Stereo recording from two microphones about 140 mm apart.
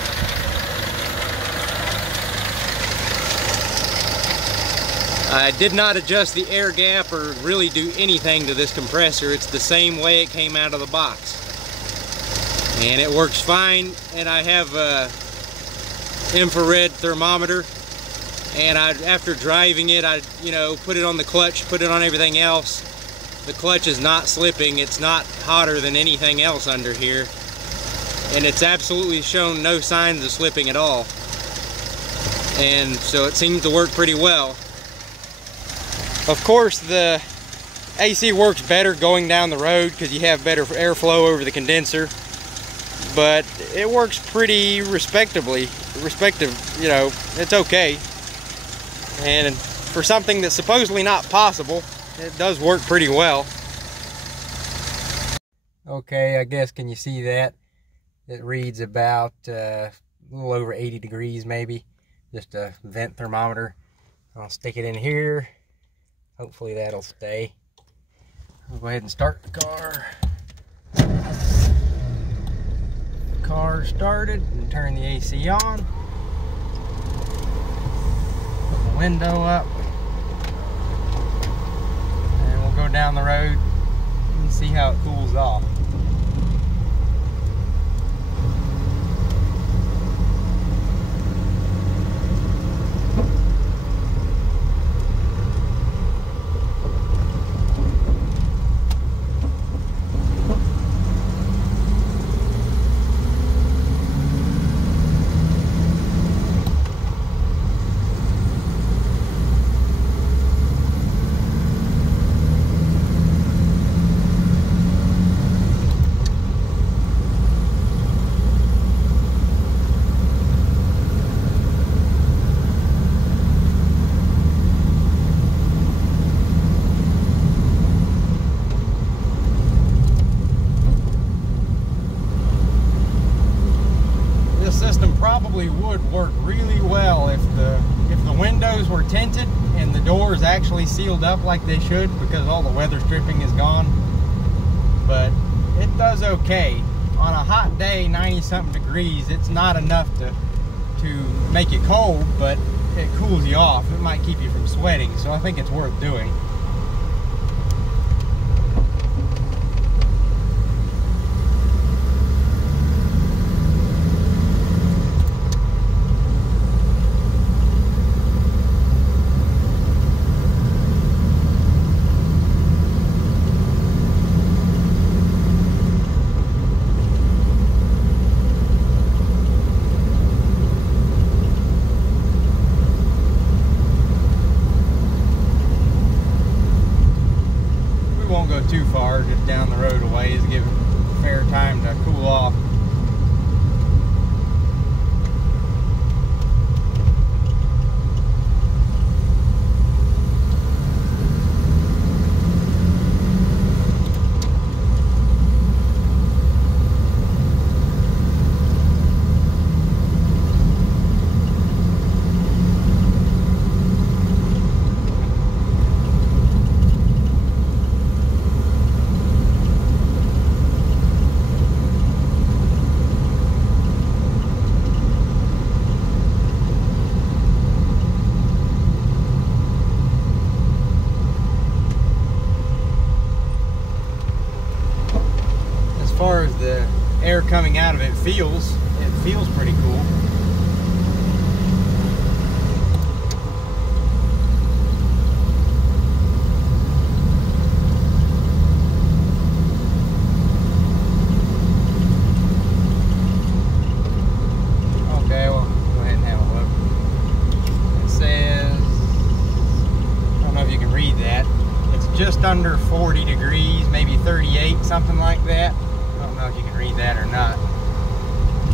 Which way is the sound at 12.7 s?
35° right (ahead or behind).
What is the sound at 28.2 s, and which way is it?
Speech, 40° right (ahead or behind).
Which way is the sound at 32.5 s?
30° right (ahead or behind).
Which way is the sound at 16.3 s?
30° right (ahead or behind).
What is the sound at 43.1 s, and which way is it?
Speech, centre (ahead or behind).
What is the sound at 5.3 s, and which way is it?
Speech, 25° right (ahead or behind).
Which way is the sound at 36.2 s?
5° right (ahead or behind).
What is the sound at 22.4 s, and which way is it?
Speech, 30° right (ahead or behind).